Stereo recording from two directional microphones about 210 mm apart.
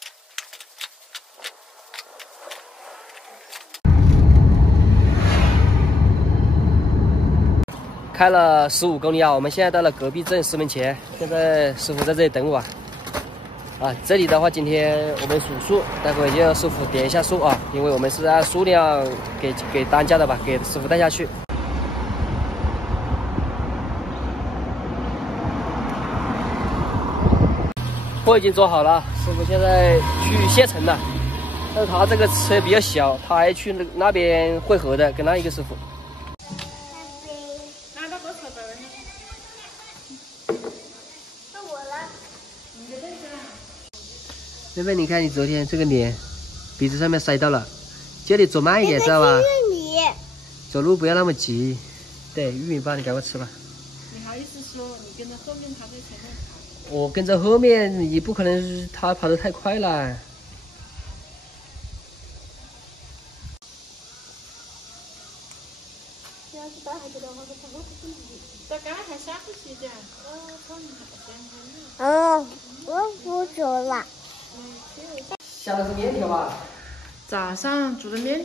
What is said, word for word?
开了十五公里啊，我们现在到了隔壁镇石门前，现在师傅在这里等我啊。啊，这里的话，今天我们数数，待会儿就让师傅点一下数啊，因为我们是按数量给给单价的吧，给师傅带下去。货已经做好了，师傅现在去县城了，但是他这个车比较小，他还去那那边汇合的，跟那一个师傅。 妹妹，你看你昨天这个脸，鼻子上面塞到了，叫你走慢一点，知道吧？玉米，走路不要那么急。对，玉米棒你赶快吃吧。你好意思说，你跟着后面，他在前面跑。我跟着后面，也不可能他跑得太快了。要是带回去的话，他会不进去。到刚才下不去的。哦，他们好像。哦，我不走了。下的是面条啊？早上煮的面条。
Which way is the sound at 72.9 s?
Centre (ahead or behind).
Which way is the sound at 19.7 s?
Centre (ahead or behind).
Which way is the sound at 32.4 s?
5° left (ahead or behind).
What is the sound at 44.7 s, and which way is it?
Speech, 10° left (ahead or behind).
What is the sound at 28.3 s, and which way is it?
Speech, 5° left (ahead or behind).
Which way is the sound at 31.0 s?
10° right (ahead or behind).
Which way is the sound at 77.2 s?
10° left (ahead or behind).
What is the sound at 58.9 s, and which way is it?
Speech, 10° left (ahead or behind).